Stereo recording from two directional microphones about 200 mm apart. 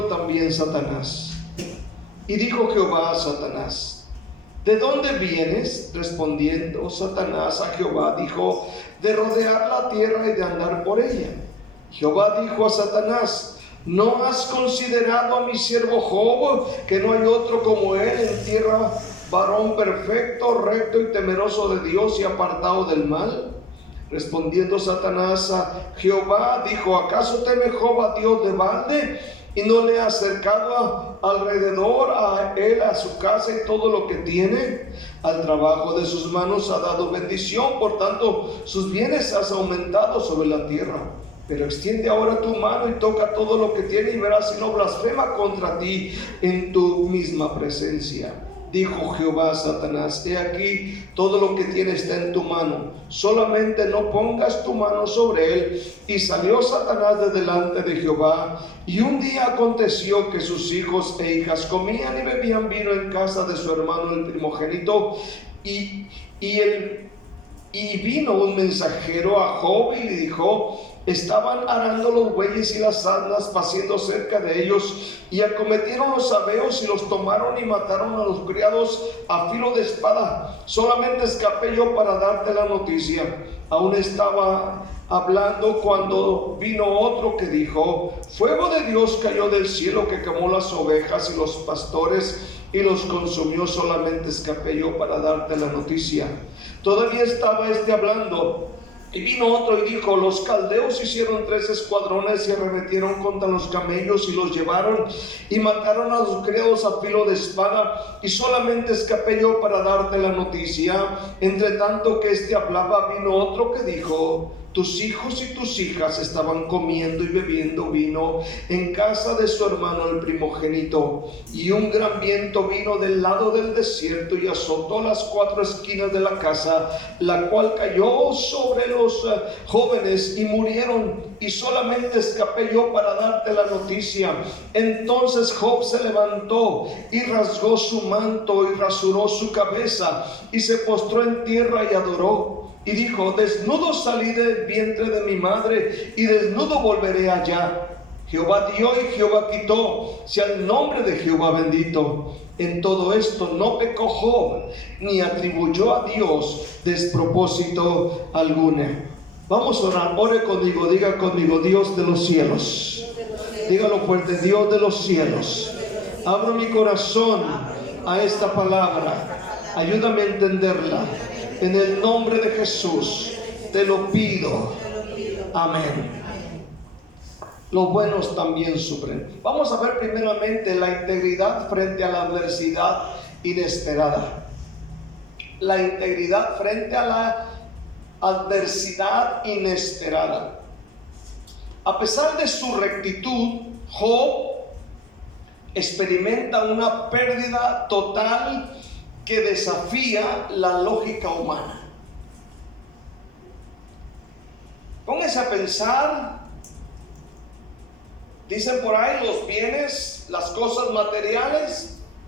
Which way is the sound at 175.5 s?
25° left (ahead or behind).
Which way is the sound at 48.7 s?
25° left (ahead or behind).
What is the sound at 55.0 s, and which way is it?
A man's voice, 25° left (ahead or behind).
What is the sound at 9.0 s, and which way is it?
A man's voice, 25° left (ahead or behind).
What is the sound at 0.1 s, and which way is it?
A man's voice, 25° left (ahead or behind).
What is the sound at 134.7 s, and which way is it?
A man's voice, 25° left (ahead or behind).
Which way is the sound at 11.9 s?
20° left (ahead or behind).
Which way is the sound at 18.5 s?
25° left (ahead or behind).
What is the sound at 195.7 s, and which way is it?
A man's voice, 25° left (ahead or behind).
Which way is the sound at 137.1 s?
20° left (ahead or behind).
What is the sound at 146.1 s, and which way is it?
A man's voice, 25° left (ahead or behind).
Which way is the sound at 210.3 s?
20° left (ahead or behind).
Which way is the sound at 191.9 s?
25° left (ahead or behind).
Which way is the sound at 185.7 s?
20° left (ahead or behind).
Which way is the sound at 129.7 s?
25° left (ahead or behind).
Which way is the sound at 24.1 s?
20° left (ahead or behind).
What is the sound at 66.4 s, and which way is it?
A man's voice, 25° left (ahead or behind).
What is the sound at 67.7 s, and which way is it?
A man's voice, 25° left (ahead or behind).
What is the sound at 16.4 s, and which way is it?
A man's voice, 25° left (ahead or behind).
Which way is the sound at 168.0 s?
25° left (ahead or behind).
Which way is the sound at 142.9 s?
20° left (ahead or behind).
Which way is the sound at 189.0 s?
25° left (ahead or behind).